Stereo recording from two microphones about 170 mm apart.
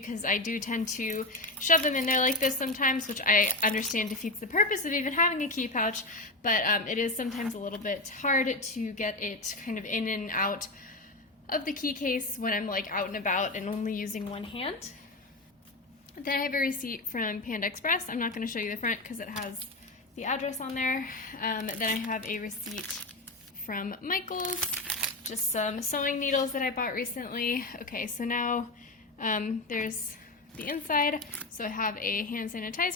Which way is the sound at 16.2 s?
55° left (ahead or behind).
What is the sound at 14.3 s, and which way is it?
A woman's voice, 35° left (ahead or behind).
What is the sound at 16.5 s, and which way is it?
A woman's voice, 55° left (ahead or behind).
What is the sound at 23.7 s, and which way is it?
A woman's voice, 55° left (ahead or behind).